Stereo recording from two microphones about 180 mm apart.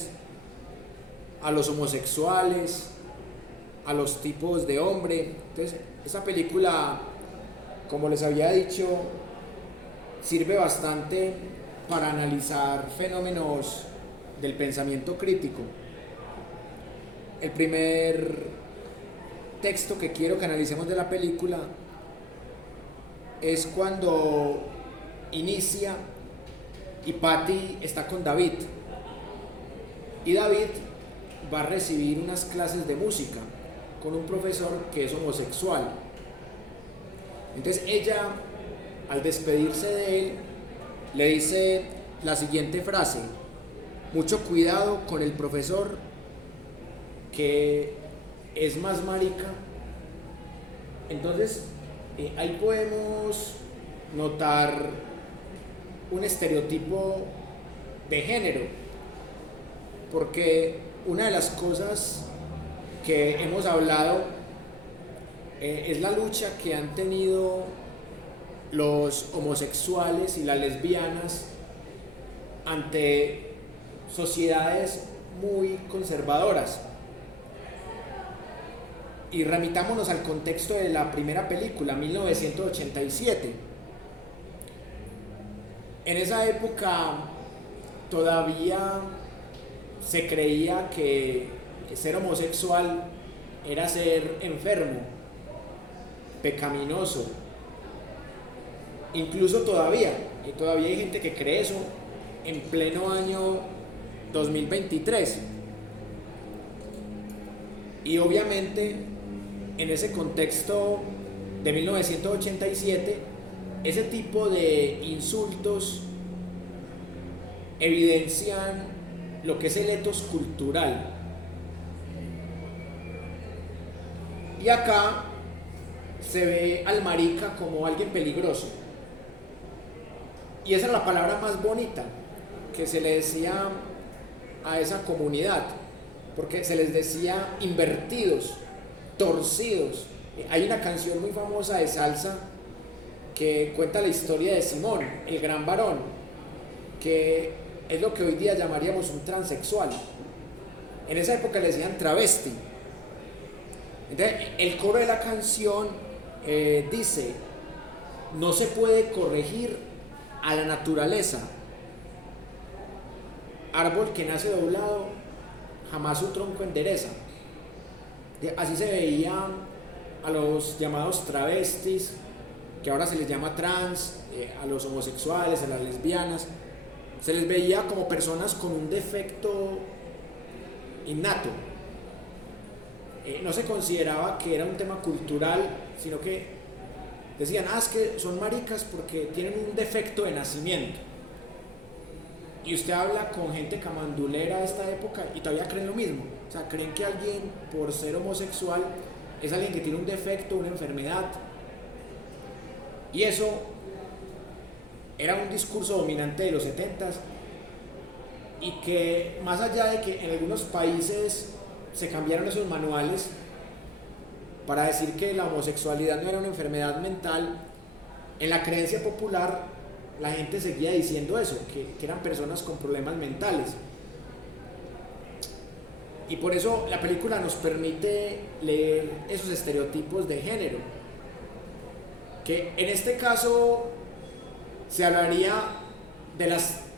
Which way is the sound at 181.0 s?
20° right (ahead or behind).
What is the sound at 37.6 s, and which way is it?
A man's voice, 20° right (ahead or behind).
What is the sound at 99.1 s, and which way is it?
A man's voice, 25° right (ahead or behind).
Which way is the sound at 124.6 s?
20° right (ahead or behind).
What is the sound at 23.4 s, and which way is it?
Speech, 20° right (ahead or behind).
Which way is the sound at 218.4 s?
20° right (ahead or behind).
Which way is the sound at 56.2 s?
20° right (ahead or behind).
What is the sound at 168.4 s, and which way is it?
A man's voice, 20° right (ahead or behind).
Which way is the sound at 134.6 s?
20° right (ahead or behind).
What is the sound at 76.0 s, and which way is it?
A man's voice, 20° right (ahead or behind).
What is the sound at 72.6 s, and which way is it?
A man's voice, 20° right (ahead or behind).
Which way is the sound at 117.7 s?
20° right (ahead or behind).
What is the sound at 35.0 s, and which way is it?
Speech, 20° right (ahead or behind).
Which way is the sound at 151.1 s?
20° right (ahead or behind).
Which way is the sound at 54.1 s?
20° right (ahead or behind).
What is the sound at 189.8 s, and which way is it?
A man's voice, 20° right (ahead or behind).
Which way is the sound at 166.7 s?
20° right (ahead or behind).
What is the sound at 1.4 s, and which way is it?
A man's voice, 20° right (ahead or behind).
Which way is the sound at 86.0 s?
20° right (ahead or behind).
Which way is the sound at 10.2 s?
20° right (ahead or behind).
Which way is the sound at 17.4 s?
20° right (ahead or behind).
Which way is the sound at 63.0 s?
20° right (ahead or behind).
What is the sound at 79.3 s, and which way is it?
A man's voice, 20° right (ahead or behind).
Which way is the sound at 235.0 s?
20° right (ahead or behind).